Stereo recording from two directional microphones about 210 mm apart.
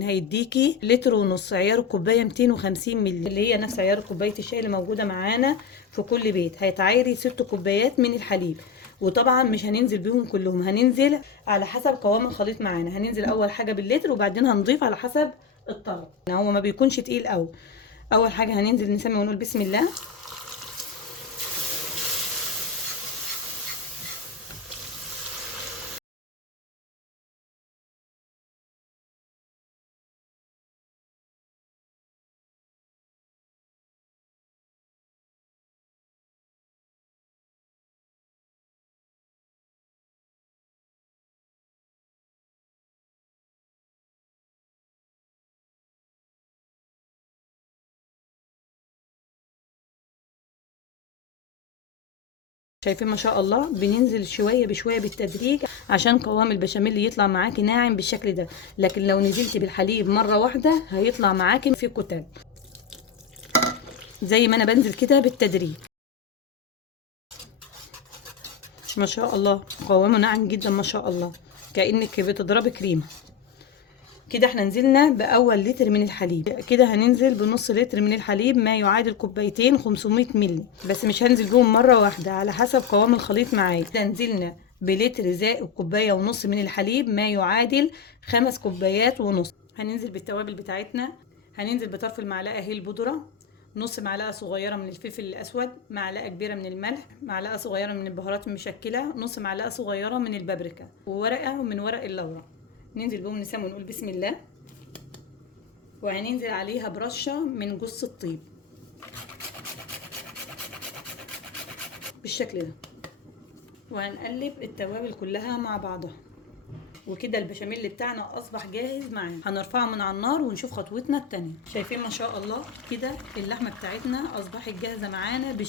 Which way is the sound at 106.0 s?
45° left (ahead or behind).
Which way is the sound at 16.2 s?
45° left (ahead or behind).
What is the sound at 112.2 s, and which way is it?
Speech, 50° left (ahead or behind).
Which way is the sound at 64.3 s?
55° left (ahead or behind).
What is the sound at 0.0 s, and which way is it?
Speech, 55° left (ahead or behind).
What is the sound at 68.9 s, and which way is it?
A woman's voice, 55° left (ahead or behind).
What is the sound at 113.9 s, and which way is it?
A woman's voice, 50° left (ahead or behind).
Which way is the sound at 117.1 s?
45° left (ahead or behind).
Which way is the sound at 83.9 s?
50° left (ahead or behind).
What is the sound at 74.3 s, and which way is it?
A woman's voice, 45° left (ahead or behind).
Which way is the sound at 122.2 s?
55° left (ahead or behind).